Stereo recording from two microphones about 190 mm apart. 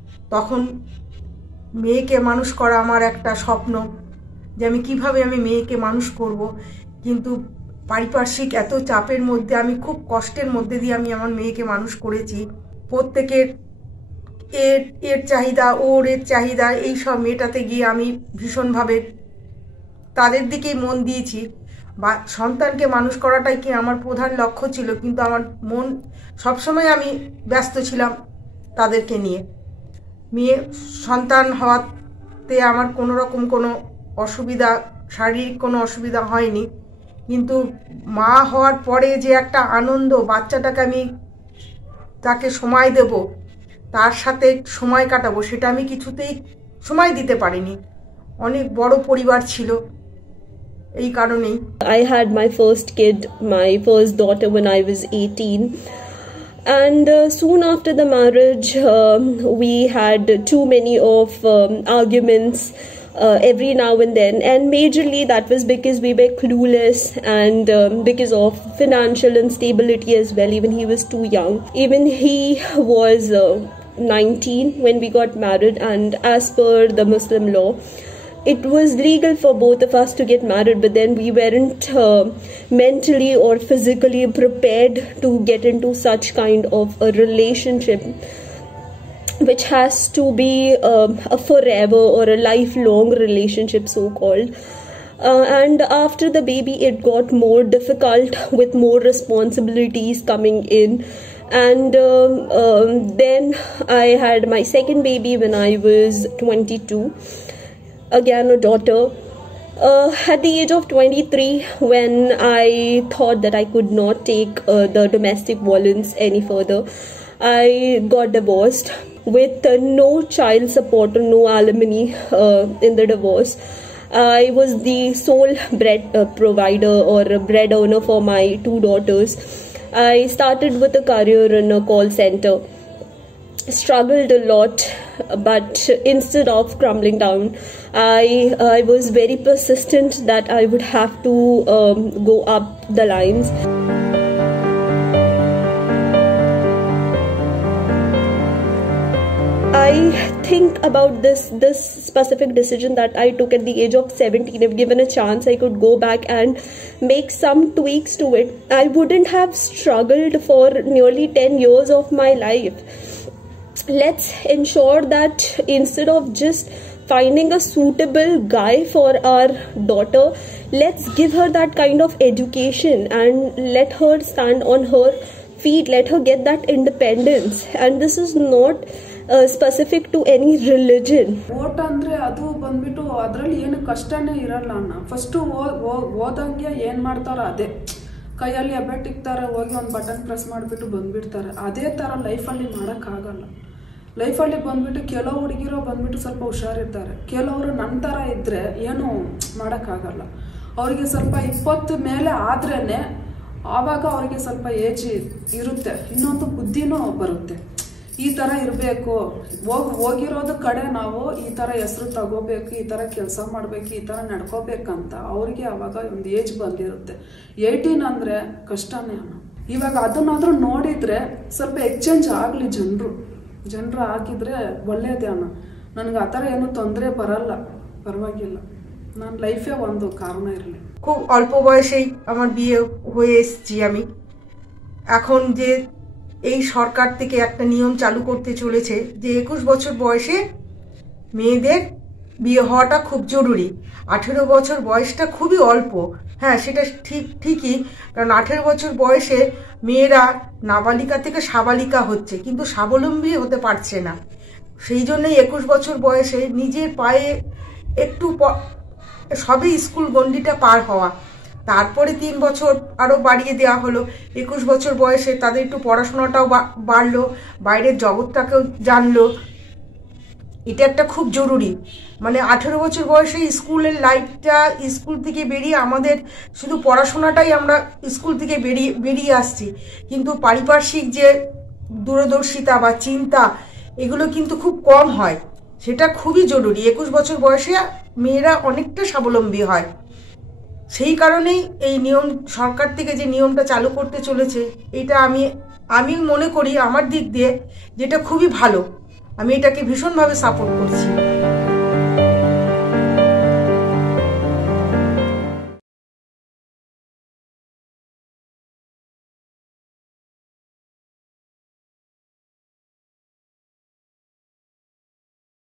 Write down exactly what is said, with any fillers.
তখন মেয়েকে মানুষ করা আমার একটা স্বপ্ন, যে আমি কিভাবে আমি মেয়েকে মানুষ করব। কিন্তু পারিপার্শ্বিক এত চাপের মধ্যে, আমি খুব কষ্টের মধ্যে দিয়ে আমি আমার মেয়েকে মানুষ করেছি। প্রত্যেকের এর এর চাহিদা, ওর এর চাহিদা, এই সব মেয়েটাতে গিয়ে আমি ভীষণভাবে তাদের দিকেই মন দিয়েছি। বা সন্তানকে মানুষ করাটাই কি আমার প্রধান লক্ষ্য ছিল, কিন্তু আমার মন সবসময় আমি ব্যস্ত ছিলাম তাদেরকে নিয়ে। মেয়ে সন্তান হওয়াতে আমার কোনো রকম কোনো অসুবিধা, শারীরিক কোনো অসুবিধা হয়নি, কিন্তু মা হওয়ার পরে যে একটা আনন্দ, বাচ্চাটাকে আমি তাকে সময় দেব, তার সাথে সময় কাটাবো, সেটা আমি কিছুতেই সময় দিতে পারিনি। অনেক বড় পরিবার ছিল, এই কারণেই। I had my first kid, my first daughter, when I was eighteen. And uh, soon after the marriage, um, we had too many of um, arguments uh, every now and then, and majorly that was because we were clueless, and um, because of financial instability as well. Even he was too young. Even he was uh, nineteen when we got married, and as per the Muslim law, it was legal for both of us to get married, but then we weren't uh, mentally or physically prepared to get into such kind of a relationship which has to be uh, a forever or a lifelong relationship, so called. Uh, and after the baby, it got more difficult with more responsibilities coming in. And um, um, then I had my second baby when I was twenty-two. Again, a daughter. Uh, at the age of twenty-three, when I thought that I could not take uh, the domestic violence any further, I got divorced with uh, no child support or no alimony uh, in the divorce. I was the sole bread uh, provider or bread earner for my two daughters. I started with a career in a call center. Struggled a lot, but instead of crumbling down, I I was very persistent that I would have to um, go up the lines. I think about this this specific decision that I took at the age of seventeen. If given a chance, I could go back and make some tweaks to it, I wouldn't have struggled for nearly ten years of my life. let's ensure that instead of just finding a suitable guy for our daughter, let's give her that kind of education and let her stand on her feet, let her get that independence. And this is not uh, specific to any religion. Vote andre adu bandbitu adralli ಏನು ಕಷ್ಟನೇ ಇರಲ್ಲ ಅಣ್ಣ. First ಓದಂಗೆ ಏನು ಮಾಡ್ತಾರೋ ಅದೇ, ಕೈಯಲ್ಲಿ ಅಬೆಟ್ ಇಕ್ತಾರೆ, ಹೋಗಿ ಒಂದು ಬಟನ್ ಪ್ರೆಸ್ ಮಾಡಿಬಿಟ್ಟು ಬಂದ್ಬಿಡ್ತಾರೆ. ಅದೇ ಥರ ಲೈಫಲ್ಲಿ ಮಾಡೋಕ್ಕಾಗಲ್ಲ. ಲೈಫಲ್ಲಿ ಬಂದ್ಬಿಟ್ಟು ಕೆಲವು ಹುಡುಗಿರೋ ಬಂದ್ಬಿಟ್ಟು ಸ್ವಲ್ಪ ಹುಷಾರಿರ್ತಾರೆ, ಕೆಲವರು ನನ್ನ ಥರ ಇದ್ದರೆ ಏನೂ ಮಾಡೋಕ್ಕಾಗಲ್ಲ. ಅವರಿಗೆ ಸ್ವಲ್ಪ ಇಪ್ಪತ್ತು ಮೇಲೆ ಆದ್ರೇ ಆವಾಗ ಅವರಿಗೆ ಸ್ವಲ್ಪ ಏಜ್ ಇರುತ್ತೆ, ಇನ್ನೊಂದು ಬುದ್ಧಿನೂ ಬರುತ್ತೆ. ಈ ಥರ ಇರಬೇಕು, ಹೋಗಿ ಹೋಗಿರೋದ ಕಡೆ ನಾವು ಈ ಥರ ಹೆಸರು ತಗೋಬೇಕು, ಈ ಥರ ಕೆಲಸ ಮಾಡಬೇಕು, ಈ ಥರ ನಡ್ಕೋಬೇಕಂತ ಅವ್ರಿಗೆ ಆವಾಗ ಒಂದು ಏಜ್ ಬಂದಿರುತ್ತೆ. ಏಯ್ಟೀನ್ ಅಂದರೆ ಕಷ್ಟನೇ ಅಣ್ಣ. ಇವಾಗ ಅದನ್ನಾದರೂ ನೋಡಿದರೆ ಸ್ವಲ್ಪ ಎಕ್ಸ್ಚೇಂಜ್ ಆಗಲಿ ಜನರು ಜನರು ಆಗಿದ್ರೆ ಒಳ್ಳೇದೇ ಅಣ್ಣ. ನನಗೆ ಆ ಥರ ಏನು ತೊಂದರೆ ಬರಲ್ಲ, ಪರವಾಗಿಲ್ಲ, ನನ್ನ ಲೈಫೇ ಒಂದು ಕಾರಣ ಇರಲಿ. খুব অল্প বয়সেই আমার বিয়ে হয়ে এসেছি আমি। এখন যে এই সরকার থেকে একটা নিয়ম চালু করতে চলেছে যে একুশ বছর বয়সে মেয়েদের বিয়ে হওয়াটা খুব জরুরি। আঠেরো বছর বয়সটা খুবই অল্প, হ্যাঁ সেটা ঠিক ঠিকই, কারণ আঠেরো বছর বয়সে মেয়েরা নাবালিকা থেকে সাবালিকা হচ্ছে, কিন্তু স্বাবলম্বী হতে পারছে না। সেই জন্যই একুশ বছর বয়সে নিজের পায়ে একটু সবে স্কুল গণ্ডিটা পার হওয়া, তারপরে তিন বছর আরও বাড়িয়ে দেওয়া হলো। একুশ বছর বয়সে তাদের একটু পড়াশোনাটাও বাড়লো, বাইরের জগৎটাকেও জানলো, এটা একটা খুব জরুরি। মানে আঠেরো বছর বয়সে স্কুলের লাইফটা, স্কুল থেকে বেরিয়ে আমাদের শুধু পড়াশোনাটাই আমরা স্কুল থেকে বেরিয়ে বেরিয়ে আসছি, কিন্তু পারিপার্শ্বিক যে দূরদর্শিতা বা চিন্তা এগুলো কিন্তু খুব কম হয়, সেটা খুবই জরুরি। একুশ বছর বয়সে মেয়েরা অনেকটা স্বাবলম্বী হয়, সেই কারণেই এই নিয়ম সরকার থেকে যে নিয়মটা চালু করতে চলেছে এটা আমি আমি মনে করি আমার দিক দিয়ে যেটা খুবই ভালো, আমি এটাকে ভীষণভাবে সাপোর্ট করছি।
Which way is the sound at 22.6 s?
5° right (ahead or behind).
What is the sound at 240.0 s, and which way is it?
A woman's voice, 5° right (ahead or behind).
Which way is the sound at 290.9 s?
Centre (ahead or behind).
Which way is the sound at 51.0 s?
5° right (ahead or behind).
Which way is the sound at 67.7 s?
5° left (ahead or behind).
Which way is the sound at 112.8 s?
5° left (ahead or behind).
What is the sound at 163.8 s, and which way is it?
A woman's voice, 10° left (ahead or behind).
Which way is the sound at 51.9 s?
5° left (ahead or behind).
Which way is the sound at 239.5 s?
20° right (ahead or behind).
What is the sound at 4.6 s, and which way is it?
A woman's voice, 5° right (ahead or behind).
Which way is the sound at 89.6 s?
5° left (ahead or behind).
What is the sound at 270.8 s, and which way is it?
A man's voice, 5° right (ahead or behind).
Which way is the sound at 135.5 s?
10° left (ahead or behind).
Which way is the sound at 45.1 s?
5° right (ahead or behind).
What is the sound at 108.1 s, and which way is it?
A woman's voice, 5° left (ahead or behind).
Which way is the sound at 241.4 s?
5° right (ahead or behind).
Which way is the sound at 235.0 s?
5° right (ahead or behind).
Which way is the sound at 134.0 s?
5° left (ahead or behind).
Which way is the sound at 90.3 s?
5° left (ahead or behind).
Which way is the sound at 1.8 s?
5° right (ahead or behind).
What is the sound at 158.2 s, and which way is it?
A woman's voice, 5° left (ahead or behind).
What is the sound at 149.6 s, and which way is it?
A woman's voice, 10° left (ahead or behind).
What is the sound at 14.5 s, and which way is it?
Speech, 5° right (ahead or behind).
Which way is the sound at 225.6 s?
Centre (ahead or behind).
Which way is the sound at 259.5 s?
5° right (ahead or behind).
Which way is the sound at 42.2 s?
5° right (ahead or behind).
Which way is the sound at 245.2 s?
10° right (ahead or behind).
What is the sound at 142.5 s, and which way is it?
Speech, 5° left (ahead or behind).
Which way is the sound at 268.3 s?
5° right (ahead or behind).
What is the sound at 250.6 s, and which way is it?
A woman's voice, 10° right (ahead or behind).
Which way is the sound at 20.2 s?
5° right (ahead or behind).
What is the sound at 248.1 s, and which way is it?
A woman's voice, 5° right (ahead or behind).